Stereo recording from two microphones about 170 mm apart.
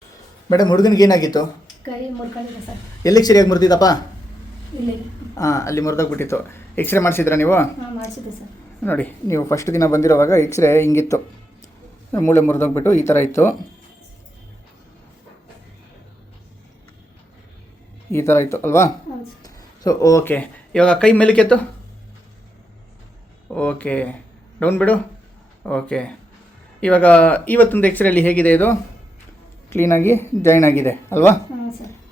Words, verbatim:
Madam, ಹುಡುಗನಿಗೆ ಏನಾಗಿತ್ತು? ಕೈ ಮುರ್ಕೊಂಡಿದೆ ಸರ್. ಎಲ್ಲಿಗೆ ಸರಿಯಾಗಿ ಮುರಿದಿದ್ದಪ್ಪ? ಇಲ್ಲಿ. ಹಾಂ, ಅಲ್ಲಿ ಮುರಿದೋಗ್ಬಿಟ್ಟಿತ್ತು. ಎಕ್ಸ್ರೇ ಮಾಡಿಸಿದ್ರಾ ನೀವು? ಹಾಂ, ಮಾಡಿಸಿದ್ದೆ ಸರ್. ನೋಡಿ, ನೀವು ಫಸ್ಟ್ ದಿನ ಬಂದಿರೋವಾಗ ಎಕ್ಸ್ರೇ ಹಿಂಗಿತ್ತು, ಮೂಳೆ ಮುರಿದೋಗ್ಬಿಟ್ಟು ಈ ಥರ ಇತ್ತು, ಈ ಥರ ಇತ್ತು ಅಲ್ವಾ? ಸೊ ಓಕೆ, ಇವಾಗ ಕೈ ಮೇಲಕ್ಕೆತ್ತು. ಓಕೆ, ಡೌನ್ ಬಿಡು. ಓಕೆ, ಇವಾಗ ಇವತ್ತೊಂದು ಎಕ್ಸ್ರೇಲಿ ಹೇಗಿದೆ? ಇದು ಕ್ಲೀನಾಗಿ ಜಾಯಿನ್ ಆಗಿದೆ ಅಲ್ವಾ?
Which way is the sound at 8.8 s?
10° left (ahead or behind).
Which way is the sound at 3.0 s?
20° left (ahead or behind).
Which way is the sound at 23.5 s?
5° left (ahead or behind).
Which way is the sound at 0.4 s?
25° left (ahead or behind).